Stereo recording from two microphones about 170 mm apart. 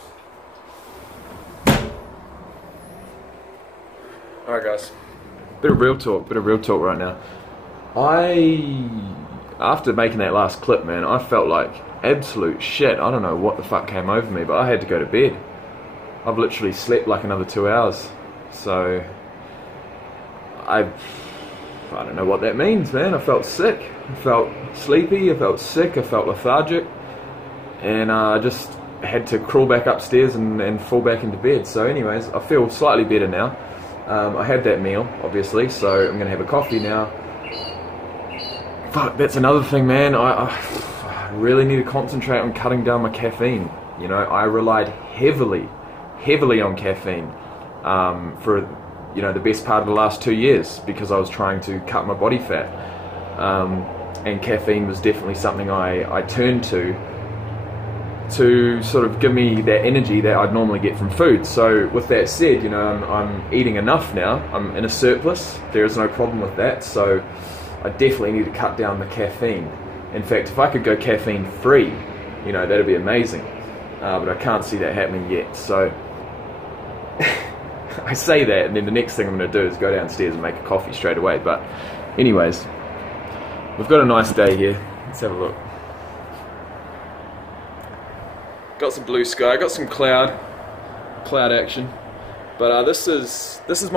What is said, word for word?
Alright guys, bit of real talk, bit of real talk right now. I, after making that last clip, man, I felt like absolute shit. I don't know what the fuck came over me, but I had to go to bed. I've literally slept like another two hours. So, I, I don't know what that means, man. I felt sick. I felt sleepy, I felt sick, I felt lethargic. And I uh, just had to crawl back upstairs and, and fall back into bed. So anyways, I feel slightly better now. Um, I had that meal, obviously, so I'm going to have a coffee now. Fuck, that's another thing, man. I, I really need to concentrate on cutting down my caffeine. You know, I relied heavily, heavily on caffeine um, for, you know, the best part of the last two years because I was trying to cut my body fat. Um, and caffeine was definitely something I, I turned to to sort of give me that energy that I'd normally get from food. So with that said, you know, I'm, I'm eating enough now. I'm in a surplus. There is no problem with that. So I definitely need to cut down the caffeine. In fact, if I could go caffeine free, you know, that'd be amazing. Uh, but I can't see that happening yet. So I say that, and then the next thing I'm going to do is go downstairs and make a coffee straight away. But anyways, we've got a nice day here. Let's have a look. Got some blue sky, got some cloud, cloud action, but uh, this is this is my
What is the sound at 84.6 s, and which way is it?
Speech, 15° left (ahead or behind).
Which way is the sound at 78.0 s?
15° left (ahead or behind).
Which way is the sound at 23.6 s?
10° left (ahead or behind).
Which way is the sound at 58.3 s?
5° left (ahead or behind).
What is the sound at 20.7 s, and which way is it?
Speech, 10° left (ahead or behind).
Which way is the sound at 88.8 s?
Centre (ahead or behind).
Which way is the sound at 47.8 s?
10° left (ahead or behind).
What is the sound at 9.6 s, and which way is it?
Speech, 5° left (ahead or behind).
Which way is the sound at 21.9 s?
5° left (ahead or behind).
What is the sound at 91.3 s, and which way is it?
Speech, 30° left (ahead or behind).